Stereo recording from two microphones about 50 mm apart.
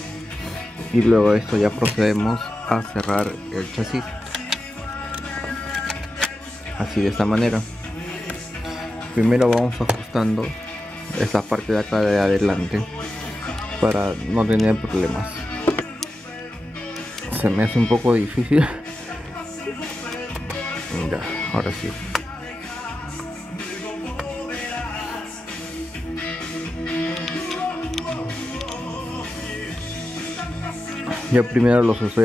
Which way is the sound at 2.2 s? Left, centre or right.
Centre.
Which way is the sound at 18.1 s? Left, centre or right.
Right.